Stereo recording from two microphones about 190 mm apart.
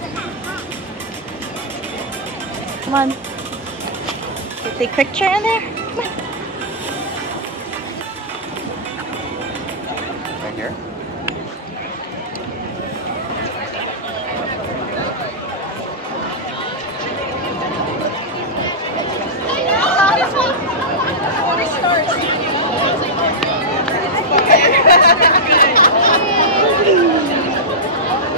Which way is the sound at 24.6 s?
55° left (ahead or behind).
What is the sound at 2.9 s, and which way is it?
Speech, 15° right (ahead or behind).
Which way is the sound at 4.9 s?
5° left (ahead or behind).